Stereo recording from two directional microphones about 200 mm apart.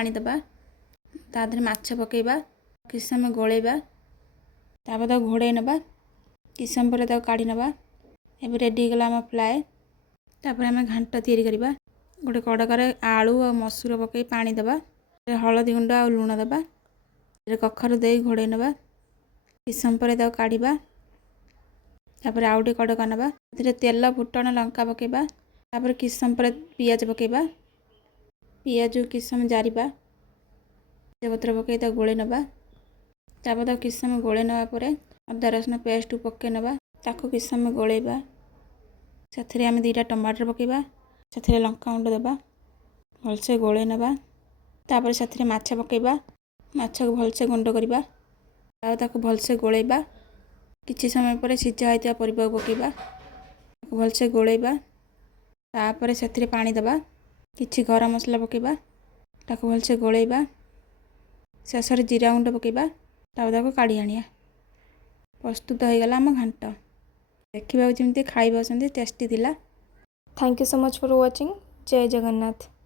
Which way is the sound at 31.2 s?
40° left (ahead or behind).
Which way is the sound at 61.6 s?
40° left (ahead or behind).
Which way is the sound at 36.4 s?
40° left (ahead or behind).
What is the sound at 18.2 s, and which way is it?
A woman's voice, 40° left (ahead or behind).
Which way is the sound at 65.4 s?
40° left (ahead or behind).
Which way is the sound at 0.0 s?
45° left (ahead or behind).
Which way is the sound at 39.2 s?
40° left (ahead or behind).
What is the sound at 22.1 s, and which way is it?
A woman's voice, 40° left (ahead or behind).